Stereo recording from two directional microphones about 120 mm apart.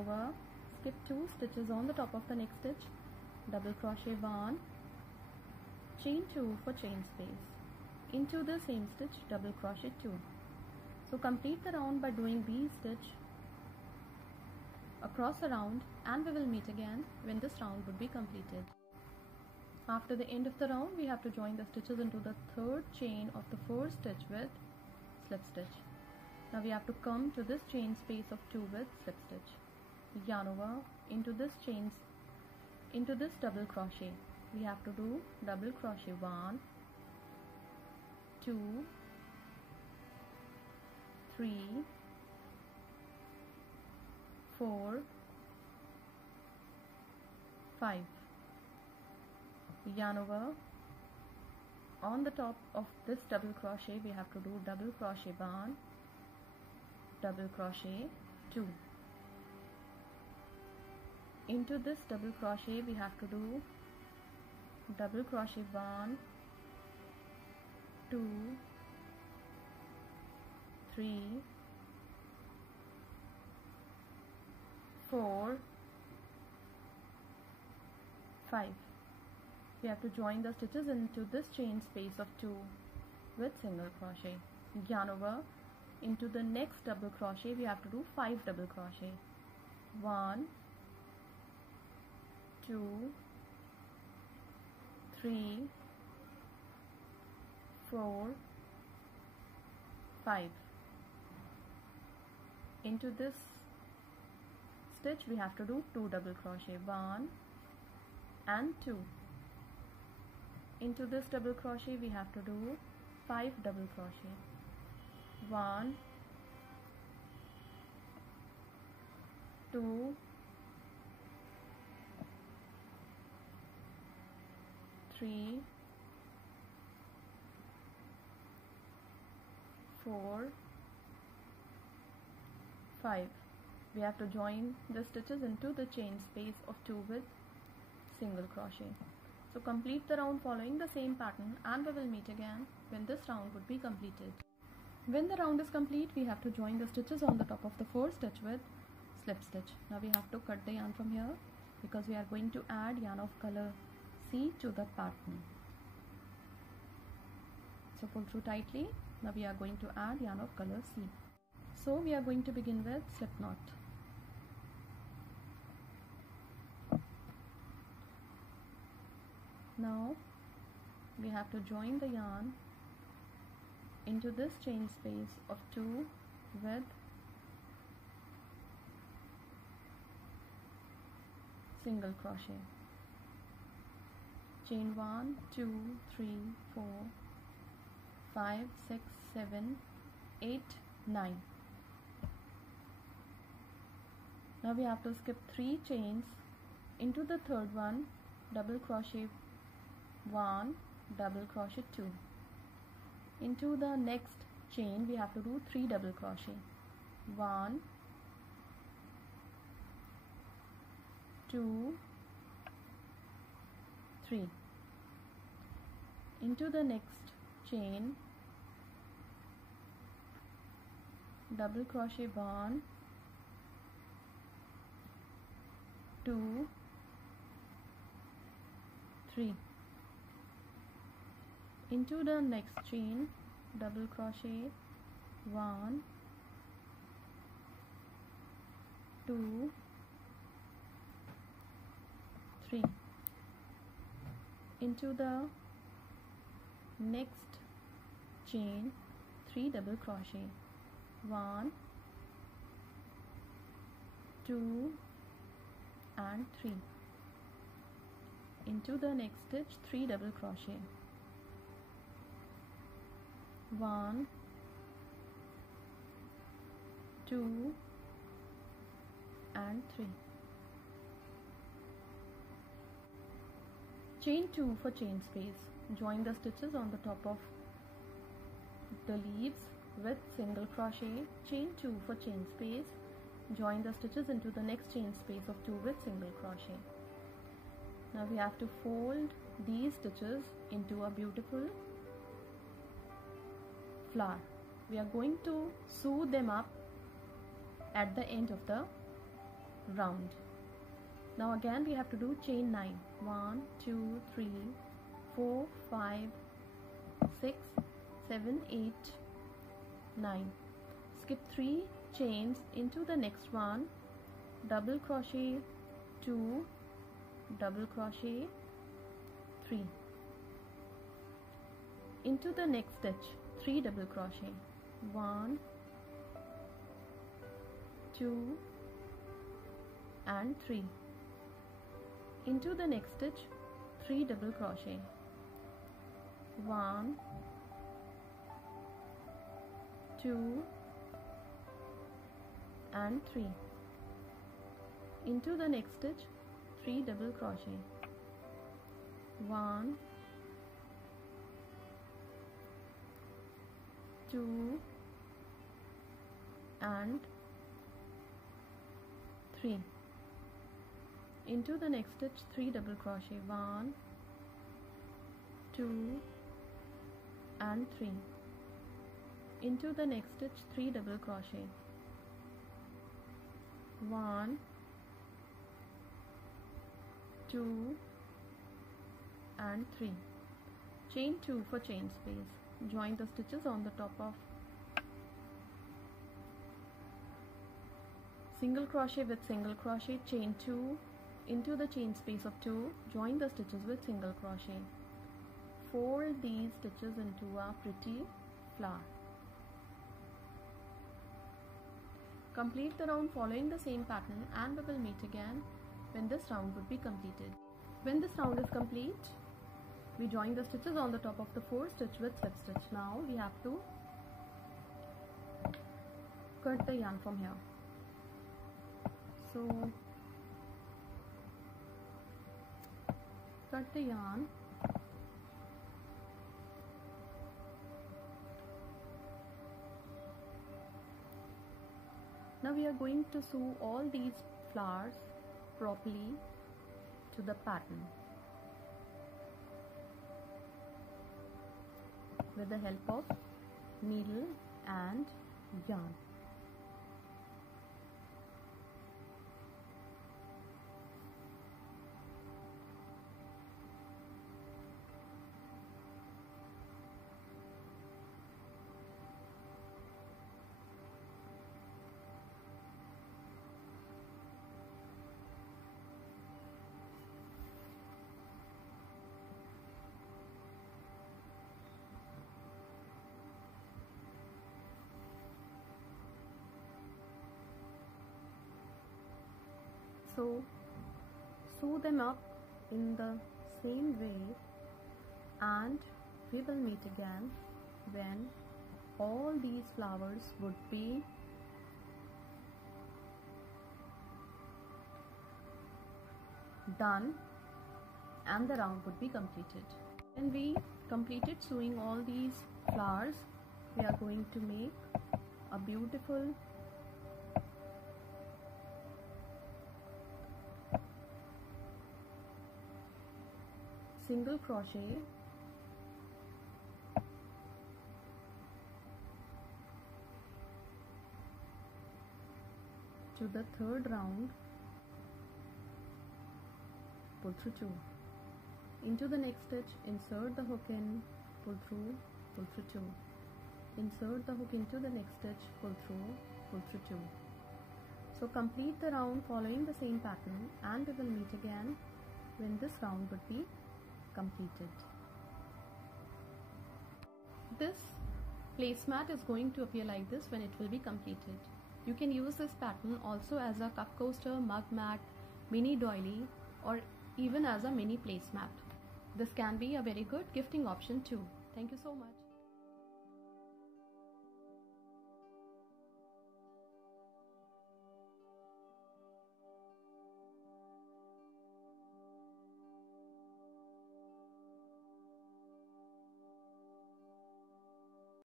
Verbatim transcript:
over, skip two stitches on the top of the next stitch, double crochet one, chain two for chain space. Into the same stitch, double crochet two. So complete the round by doing these stitch across the round, and we will meet again when this round would be completed. After the end of the round, we have to join the stitches into the third chain of the first stitch with slip stitch. Now we have to come to this chain space of two with slip stitch. Yarn over, into this chains, into this double crochet. We have to do double crochet one, two, three, four, five. Yarn over, on the top of this double crochet we have to do double crochet one, double crochet two. Into this double crochet we have to do double crochet one, two, three, four, five. We have to join the stitches into this chain space of two with single crochet. Yarn over, into the next double crochet we have to do five double crochet. One, two, three, four, five. Into this stitch we have to do two double crochet, one and two. Into this double crochet we have to do five double crochet, one, two, three, four, five. We have to join the stitches into the chain space of two with single crochet. So complete the round following the same pattern, and we will meet again when this round would be completed. When the round is complete, we have to join the stitches on the top of the first stitch with slip stitch. Now we have to cut the yarn from here because we are going to add yarn of color C to the pattern. So pull through tightly. Now we are going to add yarn of color C. So we are going to begin with slip knot. Now we have to join the yarn into this chain space of two with single crochet. Chain one, two, three, four, five, six, seven, eight, nine. Now we have to skip three chains into the third one, double crochet one, double crochet two. Into the next chain we have to do three double crochet. One, two, three. Into the next chain, double crochet one, two, three. Into the next chain, double crochet one, two, three. Into the next chain, three double crochet, one, two, and three. Into the next stitch, three double crochet, one, two, and three. Chain two for chain space. Join the stitches on the top of the leaves with single crochet. Chain two for chain space. Join the stitches into the next chain space of two with single crochet. Now we have to fold these stitches into a beautiful flower. We are going to sew them up at the end of the round. Now again we have to do chain nine. one, two, three, four, five, six, seven, eight, nine. Skip three chains into the next one, double crochet, two, double crochet, three. Into the next stitch, three double crochet, one, two, and three. Into the next stitch, three double crochet, one, two, and three. Into the next stitch, three double crochet, one, two, and three. Into the next stitch, three double crochet, one, two, and three. Into the next stitch, three double crochet, one, two, and three. Chain two for chain space. Join the stitches on the top of single crochet with single crochet, chain two into the chain space of two, join the stitches with single crochet. Fold these stitches into a pretty flower. Complete the round following the same pattern, and we will meet again when this round would be completed. When this round is complete, we join the stitches on the top of the four stitch with slip stitch. Now we have to cut the yarn from here. So cut the yarn now we are going to sew all these flowers properly to the pattern with the help of needle and yarn. So sew them up in the same way, and we will meet again when all these flowers would be done and the round would be completed. When we completed sewing all these flowers, we are going to make a beautiful single crochet to the third round, pull through two, into the next stitch, insert the hook in, pull through, pull through two, insert the hook into the next stitch, pull through, pull through two. So complete the round following the same pattern, and we will meet again when this round would be completed. This placemat is going to appear like this when it will be completed. You can use this pattern also as a cup coaster, mug mat, mini doily, or even as a mini placemat. This can be a very good gifting option too. Thank you so much.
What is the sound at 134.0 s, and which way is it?
A woman's voice, 10° left (ahead or behind).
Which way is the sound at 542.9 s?
25° left (ahead or behind).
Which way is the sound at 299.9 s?
10° left (ahead or behind).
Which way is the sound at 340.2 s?
40° right (ahead or behind).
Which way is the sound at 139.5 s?
10° left (ahead or behind).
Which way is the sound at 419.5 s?
15° left (ahead or behind).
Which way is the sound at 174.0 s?
5° left (ahead or behind).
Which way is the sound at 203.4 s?
5° left (ahead or behind).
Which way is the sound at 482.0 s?
15° left (ahead or behind).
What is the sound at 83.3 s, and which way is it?
A woman's voice, 10° left (ahead or behind).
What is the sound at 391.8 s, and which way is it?
Speech, 10° left (ahead or behind).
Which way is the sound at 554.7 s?
15° right (ahead or behind).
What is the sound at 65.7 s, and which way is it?
A woman's voice, centre (ahead or behind).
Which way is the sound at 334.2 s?
Centre (ahead or behind).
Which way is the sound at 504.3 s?
20° left (ahead or behind).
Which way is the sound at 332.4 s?
10° left (ahead or behind).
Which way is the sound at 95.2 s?
15° left (ahead or behind).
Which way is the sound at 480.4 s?
20° left (ahead or behind).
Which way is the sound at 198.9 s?
5° left (ahead or behind).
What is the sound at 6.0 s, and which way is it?
A woman's voice, 15° left (ahead or behind).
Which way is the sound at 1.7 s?
15° left (ahead or behind).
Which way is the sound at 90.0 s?
15° left (ahead or behind).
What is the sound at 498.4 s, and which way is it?
A woman's voice, 10° left (ahead or behind).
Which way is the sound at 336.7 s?
5° left (ahead or behind).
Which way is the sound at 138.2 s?
15° left (ahead or behind).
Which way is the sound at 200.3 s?
5° left (ahead or behind).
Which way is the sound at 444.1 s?
20° left (ahead or behind).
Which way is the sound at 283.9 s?
15° left (ahead or behind).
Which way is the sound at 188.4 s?
Centre (ahead or behind).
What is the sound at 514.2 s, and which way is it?
Speech, 20° left (ahead or behind).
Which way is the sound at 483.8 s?
20° left (ahead or behind).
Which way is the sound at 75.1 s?
15° left (ahead or behind).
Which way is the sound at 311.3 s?
10° left (ahead or behind).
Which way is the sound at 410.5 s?
15° left (ahead or behind).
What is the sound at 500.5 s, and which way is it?
A woman's voice, 5° left (ahead or behind).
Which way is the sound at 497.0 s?
15° left (ahead or behind).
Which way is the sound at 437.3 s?
15° left (ahead or behind).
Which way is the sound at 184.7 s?
45° right (ahead or behind).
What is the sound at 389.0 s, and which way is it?
Speech, 10° left (ahead or behind).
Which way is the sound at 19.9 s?
5° left (ahead or behind).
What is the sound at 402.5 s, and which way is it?
A woman's voice, 10° left (ahead or behind).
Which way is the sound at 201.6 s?
10° left (ahead or behind).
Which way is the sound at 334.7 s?
10° left (ahead or behind).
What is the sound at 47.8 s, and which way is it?
Speech, 15° left (ahead or behind).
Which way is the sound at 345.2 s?
10° left (ahead or behind).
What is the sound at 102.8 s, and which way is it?
Speech, 15° left (ahead or behind).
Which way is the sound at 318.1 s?
15° left (ahead or behind).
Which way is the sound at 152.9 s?
10° right (ahead or behind).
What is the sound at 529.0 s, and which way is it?
Speech, 25° left (ahead or behind).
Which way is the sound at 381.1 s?
15° left (ahead or behind).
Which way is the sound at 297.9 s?
5° left (ahead or behind).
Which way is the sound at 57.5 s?
10° left (ahead or behind).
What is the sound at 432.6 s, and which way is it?
A woman's voice, 10° left (ahead or behind).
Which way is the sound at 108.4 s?
15° left (ahead or behind).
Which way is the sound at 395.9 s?
Centre (ahead or behind).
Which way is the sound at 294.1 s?
5° left (ahead or behind).